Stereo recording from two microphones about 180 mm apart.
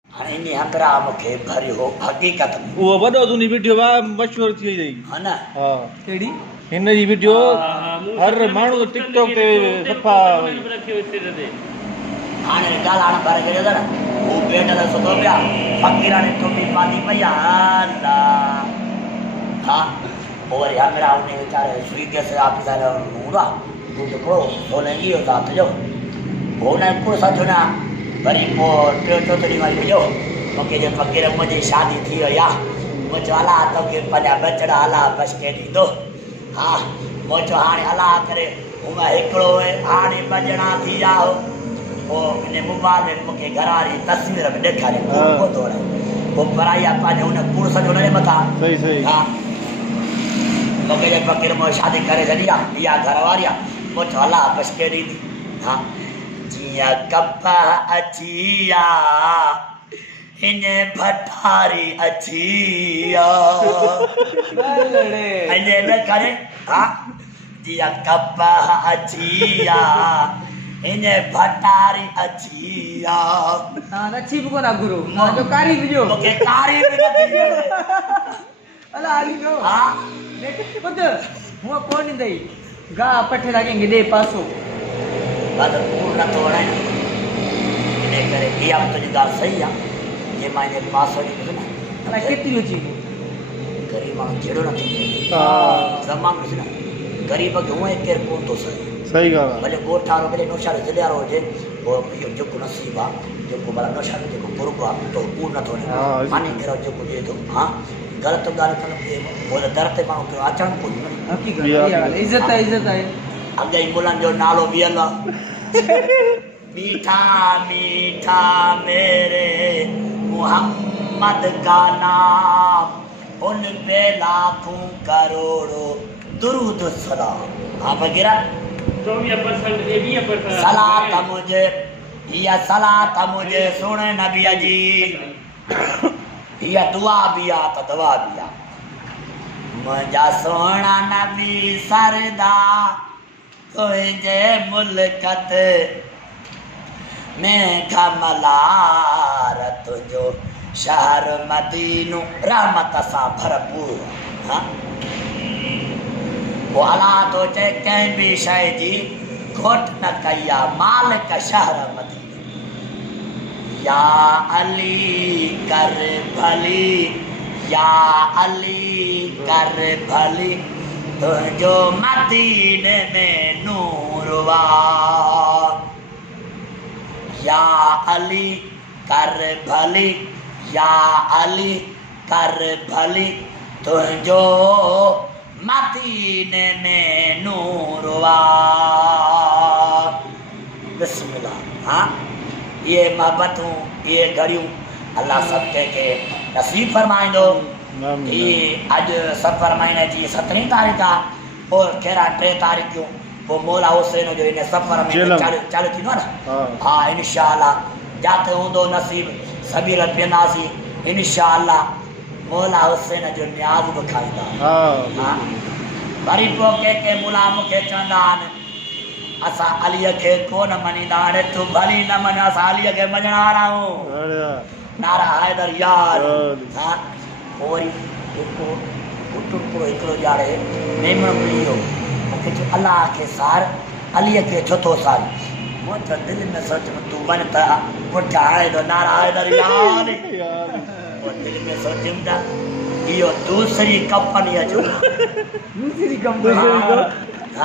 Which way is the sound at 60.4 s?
15° right (ahead or behind).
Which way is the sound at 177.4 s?
20° right (ahead or behind).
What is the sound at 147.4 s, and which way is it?
Speech, 20° right (ahead or behind).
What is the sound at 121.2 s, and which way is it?
Music, 20° right (ahead or behind).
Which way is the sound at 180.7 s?
20° right (ahead or behind).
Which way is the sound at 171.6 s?
20° right (ahead or behind).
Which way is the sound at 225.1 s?
20° right (ahead or behind).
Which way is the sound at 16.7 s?
20° right (ahead or behind).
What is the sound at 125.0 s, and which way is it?
Speech, 15° right (ahead or behind).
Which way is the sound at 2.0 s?
20° right (ahead or behind).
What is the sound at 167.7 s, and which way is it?
Mantra, 20° right (ahead or behind).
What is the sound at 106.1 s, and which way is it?
Speech, 20° right (ahead or behind).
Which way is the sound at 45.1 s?
25° right (ahead or behind).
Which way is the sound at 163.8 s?
20° right (ahead or behind).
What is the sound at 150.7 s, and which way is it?
Speech, 20° right (ahead or behind).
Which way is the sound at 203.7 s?
20° right (ahead or behind).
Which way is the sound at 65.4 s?
15° right (ahead or behind).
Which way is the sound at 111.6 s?
20° right (ahead or behind).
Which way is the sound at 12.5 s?
20° right (ahead or behind).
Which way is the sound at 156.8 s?
20° right (ahead or behind).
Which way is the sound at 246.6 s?
15° right (ahead or behind).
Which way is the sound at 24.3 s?
20° right (ahead or behind).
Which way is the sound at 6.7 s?
30° right (ahead or behind).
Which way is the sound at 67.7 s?
15° right (ahead or behind).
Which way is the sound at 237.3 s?
15° right (ahead or behind).